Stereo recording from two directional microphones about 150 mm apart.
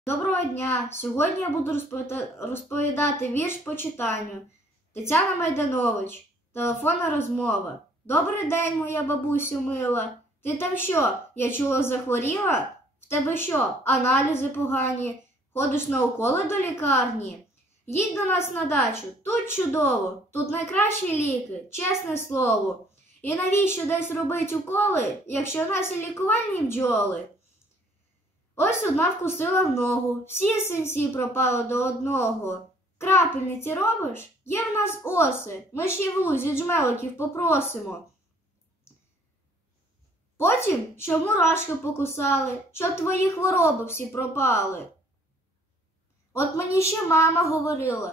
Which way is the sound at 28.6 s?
15° left (ahead or behind).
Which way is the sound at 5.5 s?
15° left (ahead or behind).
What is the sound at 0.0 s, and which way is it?
A man's voice, 15° left (ahead or behind).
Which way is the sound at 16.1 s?
15° left (ahead or behind).